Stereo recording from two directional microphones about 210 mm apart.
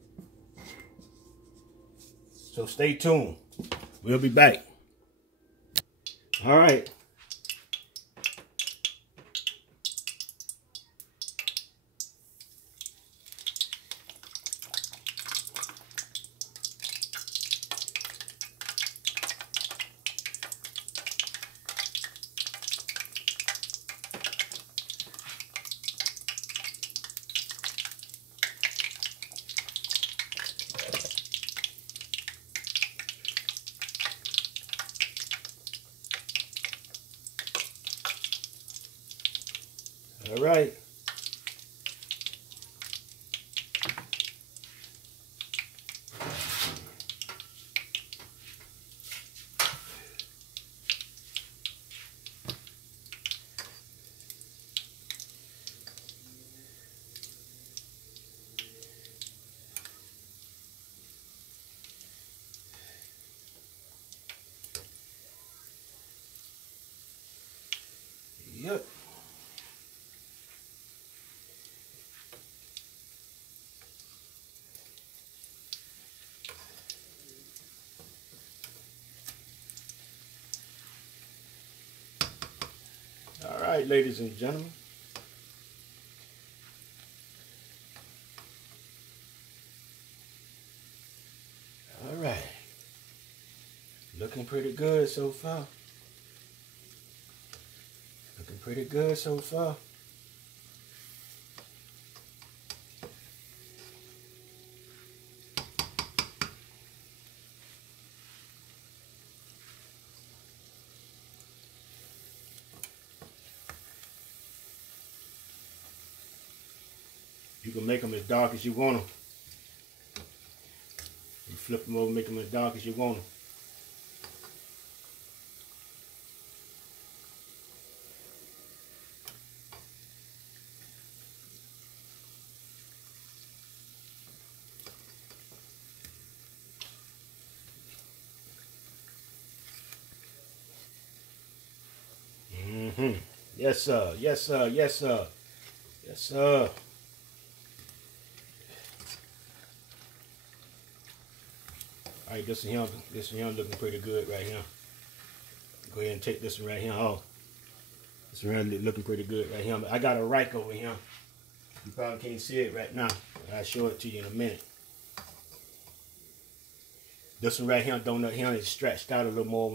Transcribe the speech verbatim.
So stay tuned. We'll be back. All right. All right. Yep. All right, ladies and gentlemen. All right. Looking pretty good so far. Looking pretty good so far. You can make them as dark as you want them. You flip them over, make them as dark as you want them. Mm-hmm. Yes, sir. Yes, sir. Yes, sir. Yes, sir. All right, this one here, this one here looking pretty good right here. Go ahead and take this one right here off. This one really looking pretty good right here. I got a rack over here. You probably can't see it right now. I'll show it to you in a minute. This one right here, donut here, is stretched out a little more.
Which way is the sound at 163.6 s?
35° left (ahead or behind).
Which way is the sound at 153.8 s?
30° left (ahead or behind).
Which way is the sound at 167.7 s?
25° left (ahead or behind).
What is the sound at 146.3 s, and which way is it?
Speech, 30° left (ahead or behind).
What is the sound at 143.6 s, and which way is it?
Speech, 35° left (ahead or behind).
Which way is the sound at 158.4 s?
50° left (ahead or behind).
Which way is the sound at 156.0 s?
30° left (ahead or behind).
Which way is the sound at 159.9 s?
35° left (ahead or behind).